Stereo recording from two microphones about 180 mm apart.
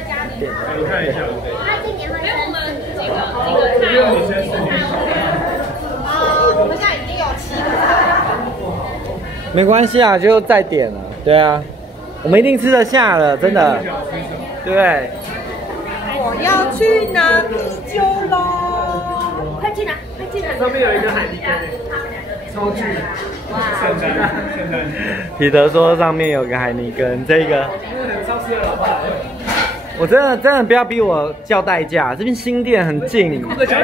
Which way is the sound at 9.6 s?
35° right (ahead or behind).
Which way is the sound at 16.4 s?
10° left (ahead or behind).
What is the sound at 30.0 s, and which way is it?
A man's voice, 15° right (ahead or behind).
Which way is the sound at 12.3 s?
10° right (ahead or behind).